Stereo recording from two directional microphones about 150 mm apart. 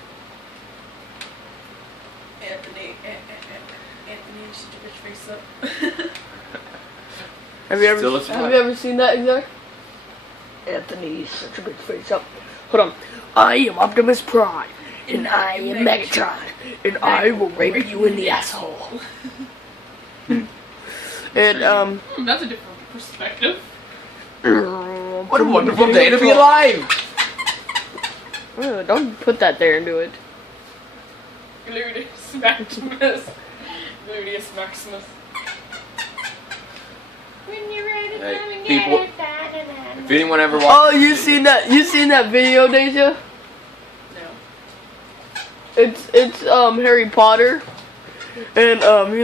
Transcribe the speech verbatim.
Anthony, Anthony, shut your bitch face up. Have you ever, have you ever seen that exact? Anthony, shut your bitch face up. Hold on. I am Optimus Prime, and I am Megatron, and I will rape you in the asshole. And um, that's a different perspective. What a wonderful day to be alive! Oh, don't put that there and do it. Glorious Maximus. Glorious Maximus. When you're ready, hey, people. If anyone ever watched oh, you seen that? You seen that video, Deja? No. It's it's um Harry Potter, and um.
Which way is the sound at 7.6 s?
15° left (ahead or behind).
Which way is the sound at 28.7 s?
15° left (ahead or behind).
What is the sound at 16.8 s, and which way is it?
Speech, 15° left (ahead or behind).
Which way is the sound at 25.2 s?
Centre (ahead or behind).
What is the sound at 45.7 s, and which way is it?
A man's voice, 15° left (ahead or behind).